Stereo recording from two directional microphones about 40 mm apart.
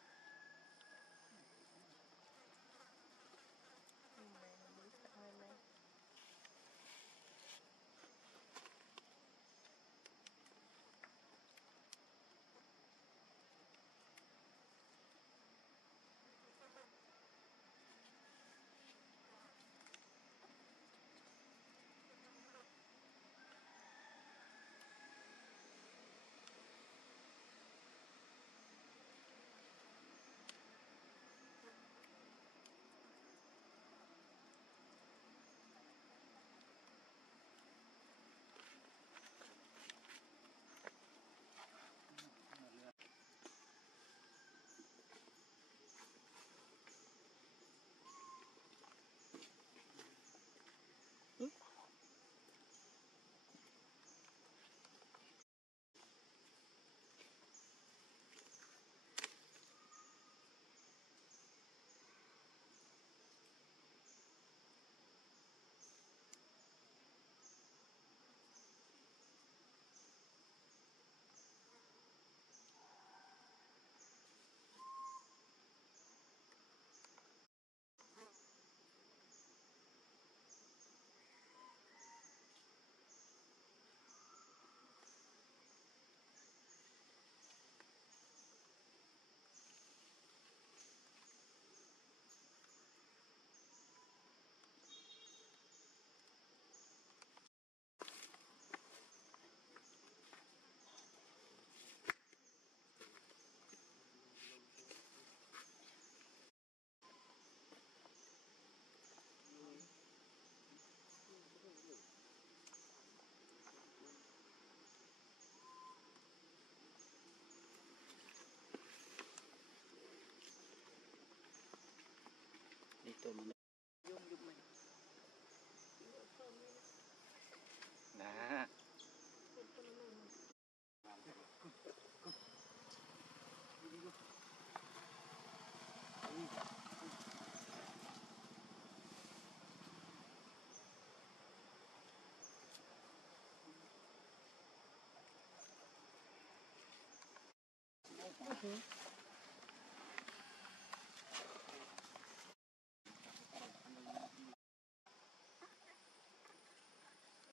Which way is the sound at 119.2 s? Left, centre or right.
Right.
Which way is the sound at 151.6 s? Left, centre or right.
Centre.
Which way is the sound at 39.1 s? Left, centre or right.
Right.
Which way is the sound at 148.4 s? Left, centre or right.
Centre.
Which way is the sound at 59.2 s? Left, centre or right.
Right.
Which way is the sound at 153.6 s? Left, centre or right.
Right.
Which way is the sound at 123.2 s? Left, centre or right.
Centre.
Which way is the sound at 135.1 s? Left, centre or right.
Left.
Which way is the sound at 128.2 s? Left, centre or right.
Right.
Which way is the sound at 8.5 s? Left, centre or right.
Right.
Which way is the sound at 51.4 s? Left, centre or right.
Centre.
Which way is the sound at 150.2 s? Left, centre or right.
Right.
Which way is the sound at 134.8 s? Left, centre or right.
Centre.